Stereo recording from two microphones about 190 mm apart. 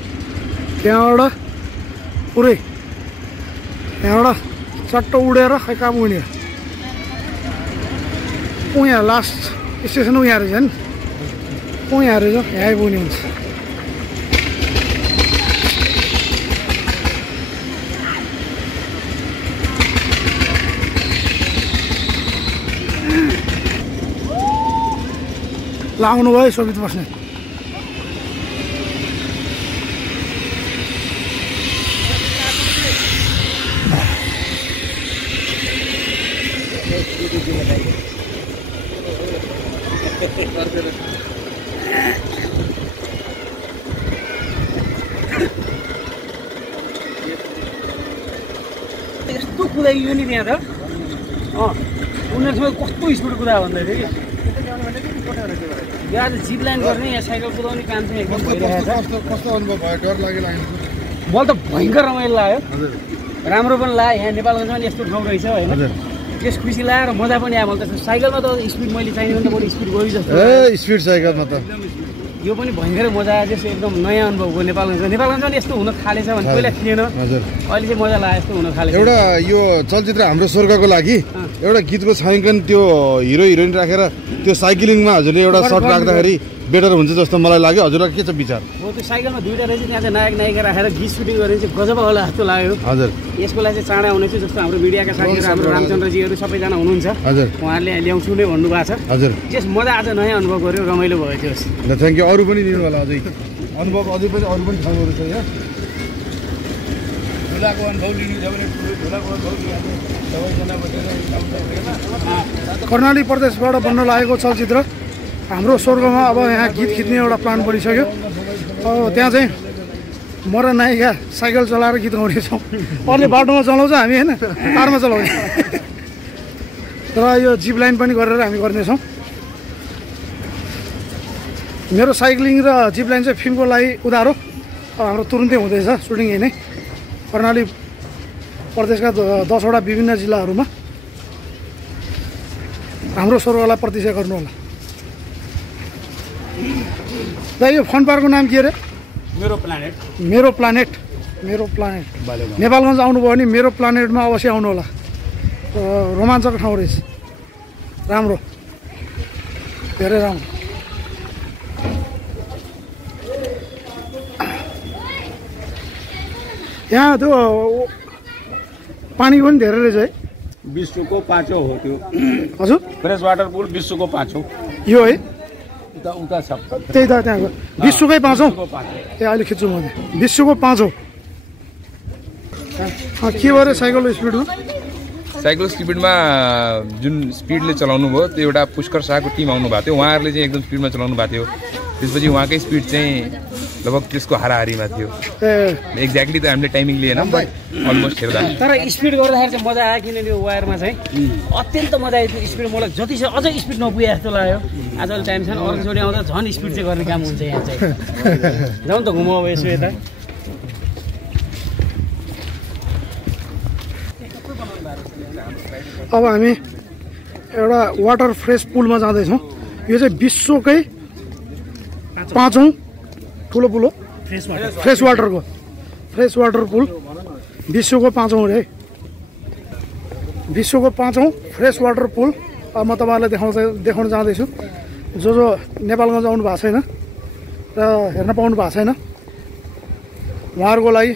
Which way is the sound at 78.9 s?
55° right (ahead or behind).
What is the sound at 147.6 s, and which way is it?
A man's voice, centre (ahead or behind).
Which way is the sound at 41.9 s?
20° left (ahead or behind).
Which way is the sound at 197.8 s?
10° right (ahead or behind).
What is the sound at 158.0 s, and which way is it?
Speech, centre (ahead or behind).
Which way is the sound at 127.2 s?
Centre (ahead or behind).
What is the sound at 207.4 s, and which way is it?
Speech, 60° left (ahead or behind).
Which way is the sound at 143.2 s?
Centre (ahead or behind).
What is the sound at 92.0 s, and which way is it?
Speech, 30° right (ahead or behind).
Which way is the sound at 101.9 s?
55° right (ahead or behind).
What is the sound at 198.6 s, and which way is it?
Speech, 60° right (ahead or behind).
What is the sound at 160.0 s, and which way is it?
Speech, centre (ahead or behind).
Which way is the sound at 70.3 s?
60° right (ahead or behind).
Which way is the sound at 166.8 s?
10° right (ahead or behind).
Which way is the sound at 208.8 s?
25° right (ahead or behind).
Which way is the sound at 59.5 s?
45° right (ahead or behind).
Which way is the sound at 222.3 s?
5° right (ahead or behind).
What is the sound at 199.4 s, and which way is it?
Speech, 25° right (ahead or behind).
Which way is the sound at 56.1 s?
10° left (ahead or behind).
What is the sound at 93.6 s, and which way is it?
Speech, 15° right (ahead or behind).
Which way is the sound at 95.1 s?
30° right (ahead or behind).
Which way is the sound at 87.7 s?
40° right (ahead or behind).